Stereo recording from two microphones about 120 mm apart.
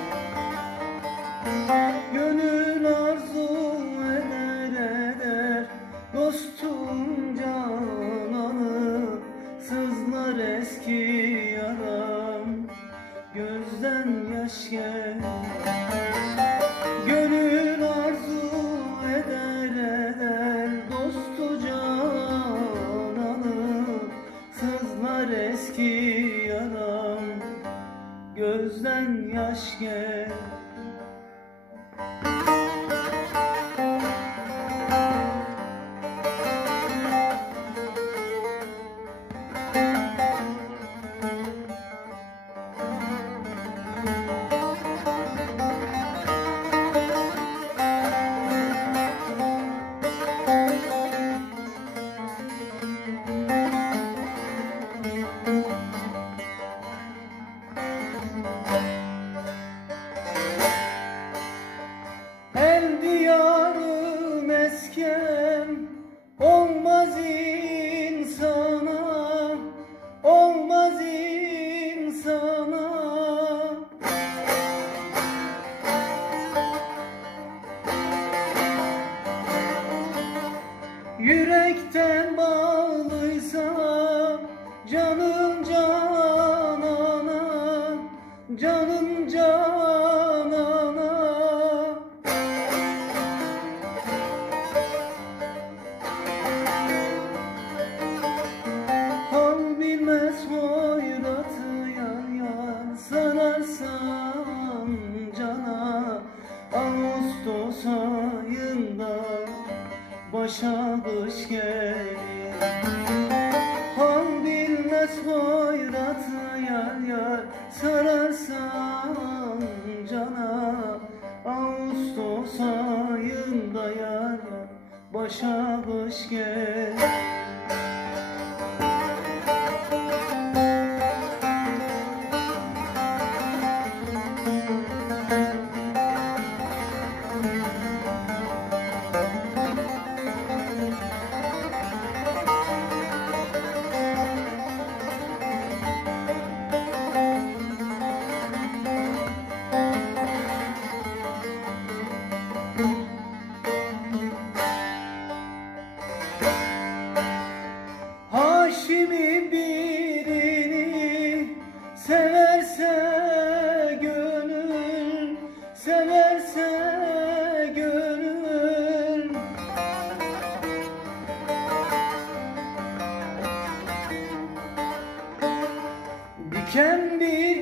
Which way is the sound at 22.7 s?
Centre (ahead or behind).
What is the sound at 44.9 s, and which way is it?
Music, 5° right (ahead or behind).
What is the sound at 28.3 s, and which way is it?
Music, 45° left (ahead or behind).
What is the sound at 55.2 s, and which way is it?
Music, 5° right (ahead or behind).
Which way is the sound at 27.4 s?
5° right (ahead or behind).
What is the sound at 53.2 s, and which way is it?
Music, 5° right (ahead or behind).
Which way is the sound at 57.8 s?
5° right (ahead or behind).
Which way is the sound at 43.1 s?
5° right (ahead or behind).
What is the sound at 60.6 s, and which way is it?
Music, centre (ahead or behind).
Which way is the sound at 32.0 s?
5° right (ahead or behind).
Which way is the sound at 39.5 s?
5° right (ahead or behind).